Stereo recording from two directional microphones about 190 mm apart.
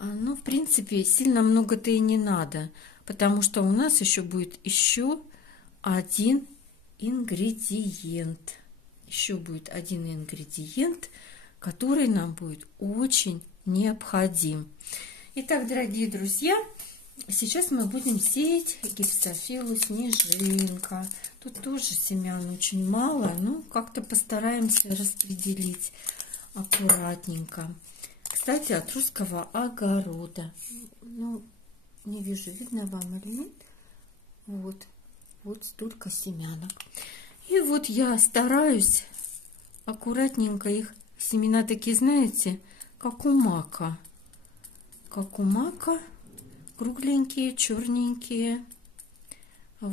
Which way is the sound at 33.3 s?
15° left (ahead or behind).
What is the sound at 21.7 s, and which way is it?
Speech, 55° left (ahead or behind).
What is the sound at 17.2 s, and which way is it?
Speech, 60° left (ahead or behind).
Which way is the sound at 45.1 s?
50° left (ahead or behind).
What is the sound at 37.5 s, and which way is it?
A woman's voice, 55° left (ahead or behind).